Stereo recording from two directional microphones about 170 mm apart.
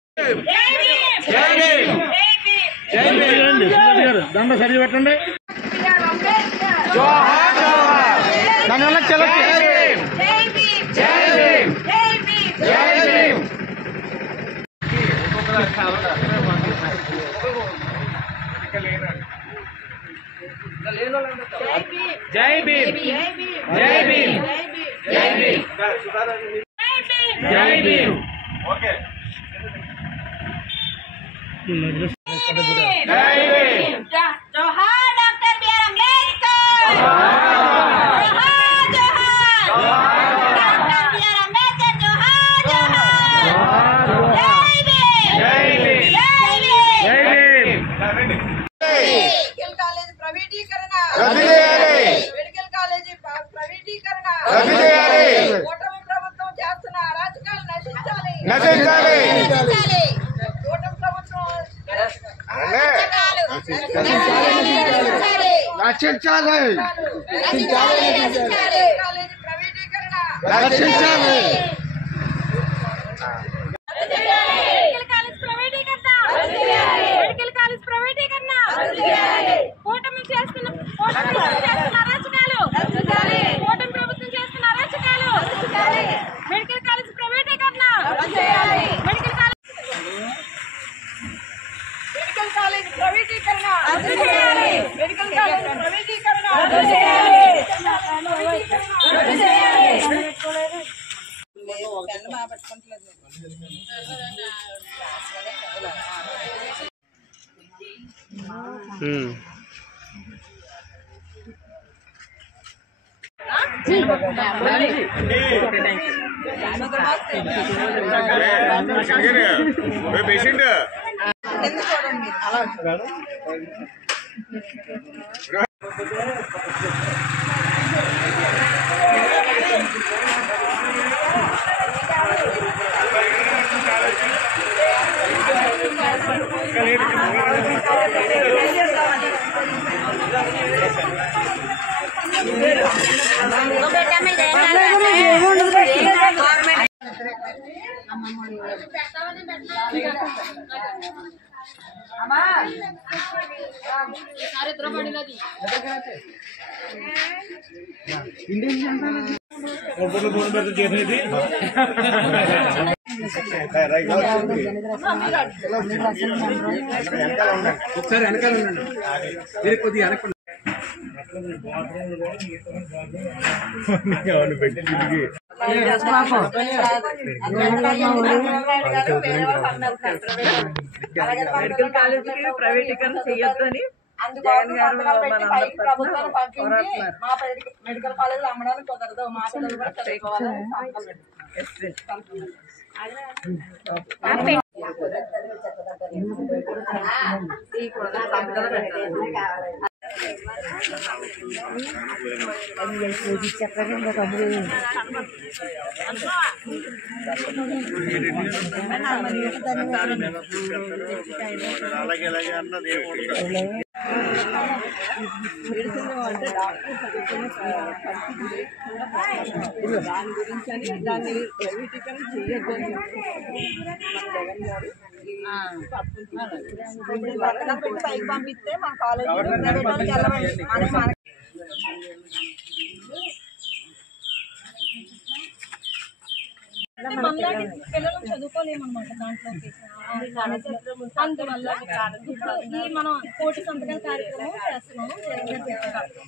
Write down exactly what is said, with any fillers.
దండ సరి పెట్టండి. దానివల్ల చాలా జై భీమ్ జై భీమ్ జై భీమ్ జై భీమ్. ఓకే जोहार डॉक्टर बी आर अम्बेडकर, जोहार जोहार डॉक्टर बी आर अम्बेडकर, जोहार जोहार जय भीम जय भीम जय भीम जय भीम. मेडिकल कॉलेज प्రైవేటీకరణ రద్దు చేయాలి. మెడికల్ కాలేజీ ప్రైవేటీకరణ రద్దు చేయాలి. ఓటమి ప్రభుత్వం చేస్తున్న అరాచకాలు నశించాలి నశించాలి నశించాలి. ఓటమి ప్రభుత్వం నశించాలి నశించాలి. కాలేజీ ప్రైవేటీకరణ నశించాలి. మెడికల్ కాలేజ్ ప్రైవేటీకరణ మెడికల్ కాలేజ్ ప్రైవేటీకరణ ఓటమి చేస్తున్న ఓటమి చేస్తున్న అరాచకాలు ఓటమి ప్రభుత్వం చేస్తున్న అరాచకాలు మెడికల్ కాలేజ్ ప్రైవేటీకరణ మెడికల్ కాలేజ్ మెడికల్ కాలేజ్ ప్రైవేటీకరణ మెడికల్ కాలేజ్ ప్రైవేటీకరణ పేషెంట్ सारे तरफ पड़ी नदी ఒకసారి వెనకాల ఉండండి మీరు కొద్దిగా వెనక పెట్టి మెడికల్ కాలేజీకి ప్రైవేటీకరణ చేయొద్దు అని ప్రభుత్వాన్ని పంపించి మా మెడికల్ కాలేజీలో అమ్మడానికి కుదరదు మా పిల్లలు కూడా చదువుకోవాలని చెప్పండి తమ్ముడు అలాగే అలాగే అన్నది ఏముండదు. అంటే డాక్టర్ చదువుకునే పరిస్థితి దాని గురించి అని దాన్ని ప్రైవేటీకరణ చేయొద్దు అని జగన్ గారు పథకం పెట్టి పైకి పంపిస్తే మన కాలేజీ ప్రైవేట్ వాళ్ళకి వెళ్ళమండి. మనలాంటి పిల్లలు చదువుకోలేమన్నమాట దాంట్లోకి. అందువల్ల ఈ మనం కోటి సంతకాల కార్యక్రమం చేస్తున్నాము.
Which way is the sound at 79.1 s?
20° left (ahead or behind).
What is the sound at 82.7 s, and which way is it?
Vehicle, centre (ahead or behind).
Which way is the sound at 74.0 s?
15° left (ahead or behind).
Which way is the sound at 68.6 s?
5° left (ahead or behind).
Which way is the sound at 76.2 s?
15° left (ahead or behind).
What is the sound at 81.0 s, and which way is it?
Chatter, 10° left (ahead or behind).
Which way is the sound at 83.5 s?
10° left (ahead or behind).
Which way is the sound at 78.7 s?
20° left (ahead or behind).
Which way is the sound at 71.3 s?
5° left (ahead or behind).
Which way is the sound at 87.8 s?
15° left (ahead or behind).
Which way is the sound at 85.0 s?
15° left (ahead or behind).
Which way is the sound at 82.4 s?
10° left (ahead or behind).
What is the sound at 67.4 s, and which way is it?
Speech, 5° left (ahead or behind).